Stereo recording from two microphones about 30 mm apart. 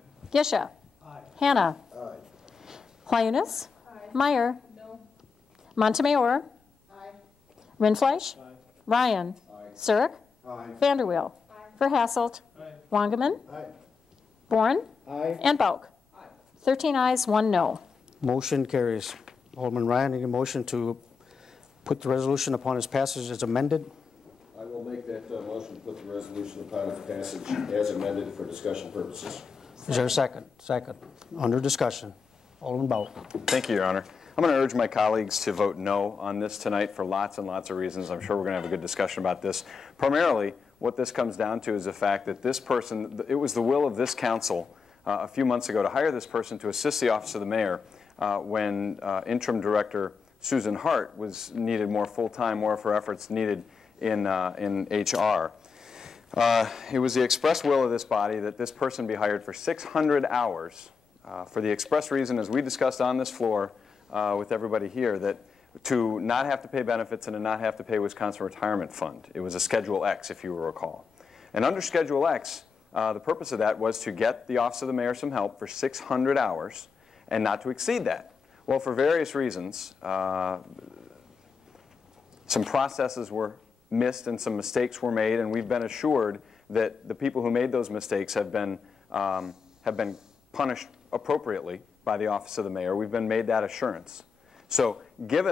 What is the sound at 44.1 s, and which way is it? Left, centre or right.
Speech, centre.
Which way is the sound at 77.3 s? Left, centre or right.
Centre.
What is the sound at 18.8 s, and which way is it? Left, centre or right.
A woman's voice, centre.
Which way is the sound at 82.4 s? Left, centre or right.
Centre.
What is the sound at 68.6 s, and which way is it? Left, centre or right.
Speech, centre.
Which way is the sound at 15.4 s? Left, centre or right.
Centre.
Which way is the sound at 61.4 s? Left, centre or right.
Right.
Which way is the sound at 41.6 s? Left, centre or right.
Centre.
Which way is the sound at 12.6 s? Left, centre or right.
Centre.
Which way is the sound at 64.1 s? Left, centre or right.
Centre.